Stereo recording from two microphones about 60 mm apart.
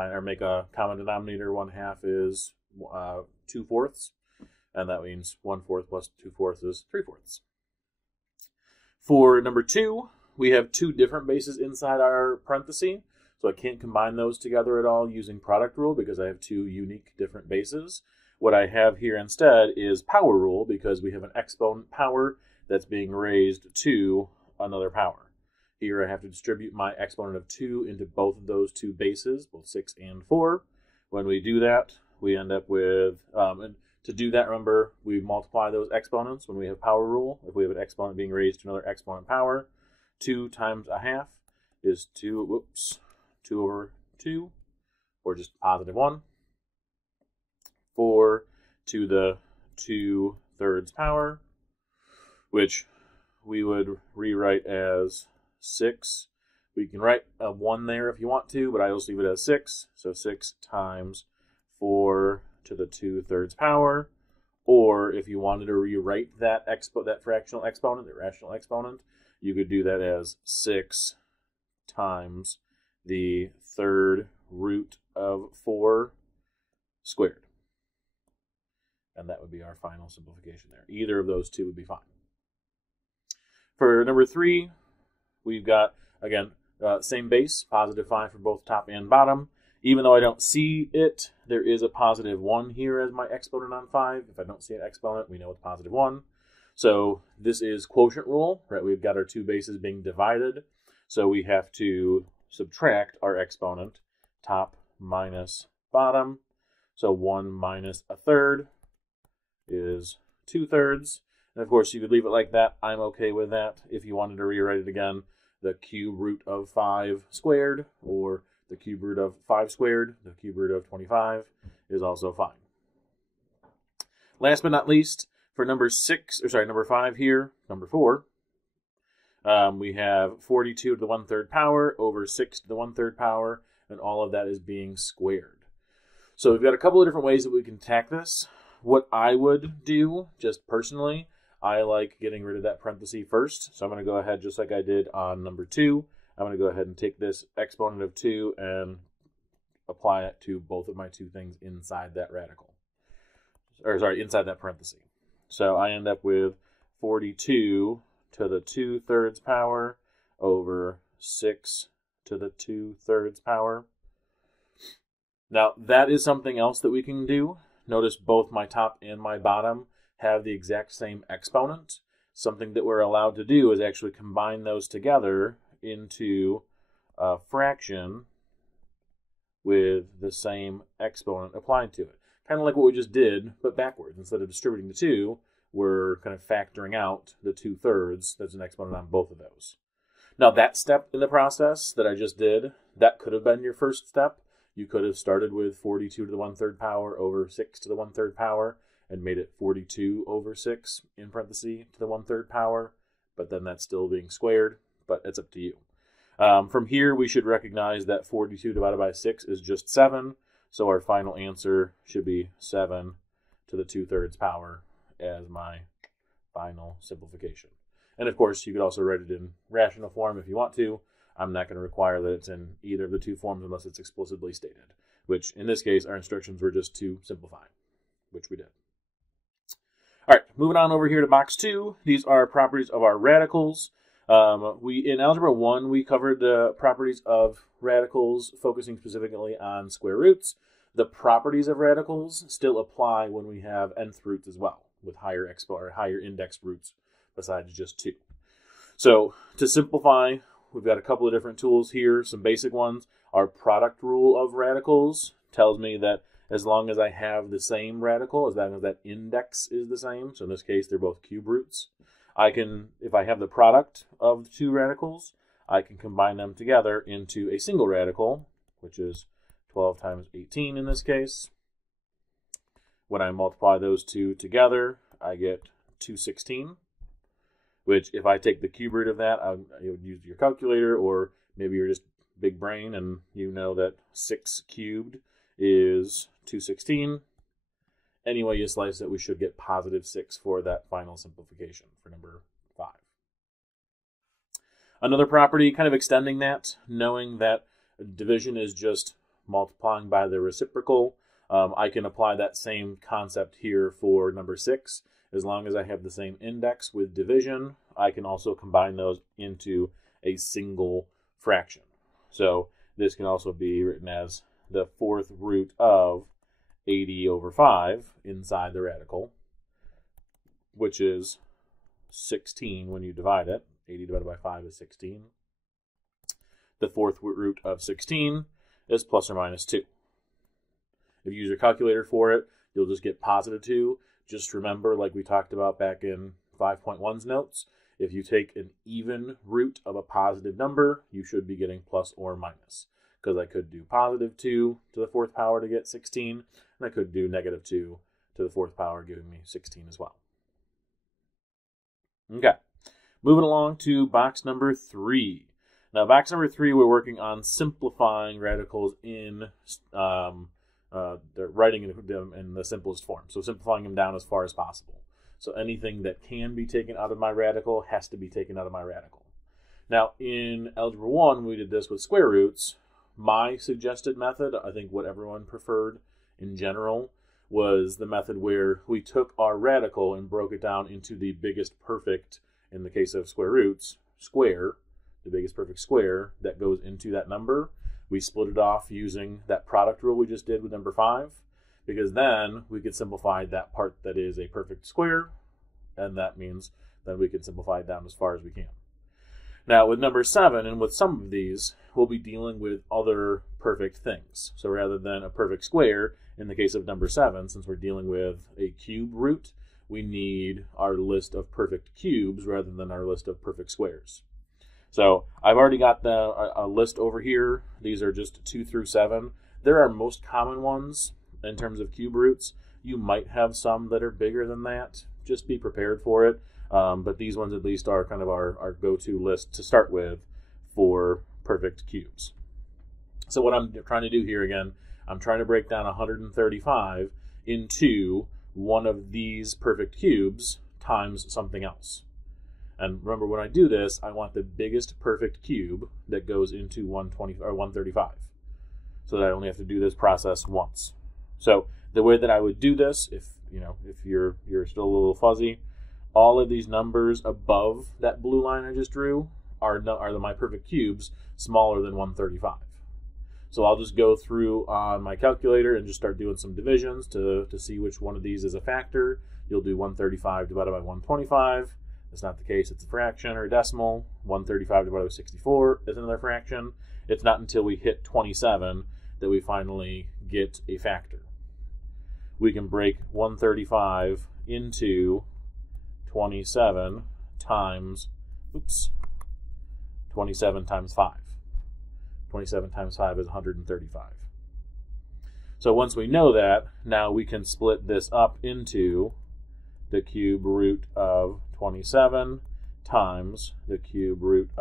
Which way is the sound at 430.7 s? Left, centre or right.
Centre.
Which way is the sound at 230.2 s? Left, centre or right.
Centre.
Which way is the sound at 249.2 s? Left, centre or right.
Centre.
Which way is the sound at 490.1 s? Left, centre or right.
Centre.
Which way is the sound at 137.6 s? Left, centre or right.
Centre.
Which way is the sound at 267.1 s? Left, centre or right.
Centre.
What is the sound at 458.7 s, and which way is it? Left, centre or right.
Speech, centre.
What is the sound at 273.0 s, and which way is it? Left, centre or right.
Speech, centre.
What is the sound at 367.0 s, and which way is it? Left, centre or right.
Speech, centre.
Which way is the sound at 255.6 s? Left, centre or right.
Left.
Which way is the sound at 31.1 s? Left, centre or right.
Centre.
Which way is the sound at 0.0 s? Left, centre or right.
Centre.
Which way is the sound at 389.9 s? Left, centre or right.
Centre.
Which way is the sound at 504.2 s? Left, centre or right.
Centre.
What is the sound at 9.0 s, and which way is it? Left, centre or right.
Speech, centre.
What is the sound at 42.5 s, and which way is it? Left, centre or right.
Speech, centre.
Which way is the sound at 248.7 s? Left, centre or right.
Centre.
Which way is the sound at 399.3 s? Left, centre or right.
Centre.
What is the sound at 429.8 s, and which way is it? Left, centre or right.
Speech, left.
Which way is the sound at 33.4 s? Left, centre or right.
Centre.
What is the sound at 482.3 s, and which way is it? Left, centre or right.
Speech, centre.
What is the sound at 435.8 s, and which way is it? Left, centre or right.
Speech, centre.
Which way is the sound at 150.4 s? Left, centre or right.
Centre.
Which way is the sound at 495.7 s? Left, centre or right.
Centre.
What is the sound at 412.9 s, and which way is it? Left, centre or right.
Speech, centre.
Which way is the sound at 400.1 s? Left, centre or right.
Centre.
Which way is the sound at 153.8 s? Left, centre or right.
Centre.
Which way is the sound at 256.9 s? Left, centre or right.
Centre.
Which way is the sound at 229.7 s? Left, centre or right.
Centre.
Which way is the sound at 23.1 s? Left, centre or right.
Left.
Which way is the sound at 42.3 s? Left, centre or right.
Left.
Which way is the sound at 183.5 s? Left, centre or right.
Centre.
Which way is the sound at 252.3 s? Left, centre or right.
Centre.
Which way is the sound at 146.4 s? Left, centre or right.
Left.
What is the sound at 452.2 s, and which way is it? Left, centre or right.
Speech, centre.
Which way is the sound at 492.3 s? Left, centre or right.
Centre.